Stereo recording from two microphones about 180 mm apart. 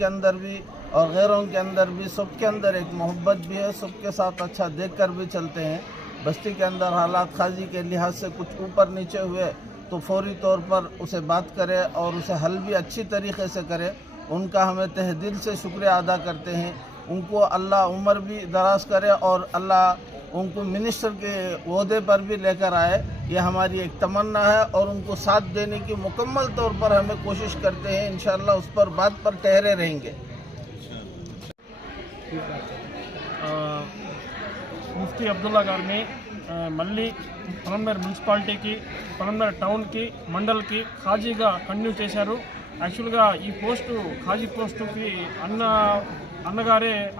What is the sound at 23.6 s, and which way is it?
Speech, 15° right (ahead or behind).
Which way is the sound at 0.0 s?
15° right (ahead or behind).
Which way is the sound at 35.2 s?
15° right (ahead or behind).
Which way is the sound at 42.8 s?
15° right (ahead or behind).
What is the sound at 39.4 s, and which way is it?
Speech, 15° right (ahead or behind).